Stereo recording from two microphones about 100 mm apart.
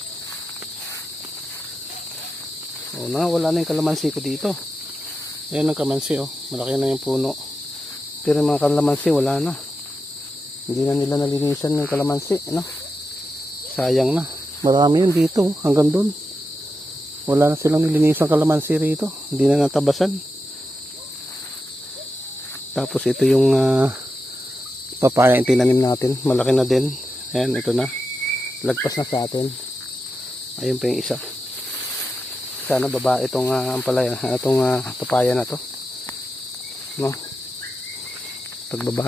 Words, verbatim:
O na, wala na yung kalamansi ko dito. Ayan ang kalamansi, oh. Malaki na yung puno. Pero yung mga kalamansi, wala na. Hindi na nila nalinisan yung kalamansi, no? Sayang na. Marami yun dito, hanggang doon. Wala na silang nilinisan kalamansi rito. Hindi na natabasan. Tapos ito yung uh, papaya yung tinanim natin. Malaki na din. Ayan, ito na. Lagpas na sa atin. Ayun pa yung isa. Sana babae itong uh, ampalaya, itong uh, papaya na to, no? Pag babae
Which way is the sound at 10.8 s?
30° left (ahead or behind).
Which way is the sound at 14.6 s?
45° right (ahead or behind).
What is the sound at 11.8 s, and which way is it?
Cricket, 20° left (ahead or behind).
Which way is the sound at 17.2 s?
25° right (ahead or behind).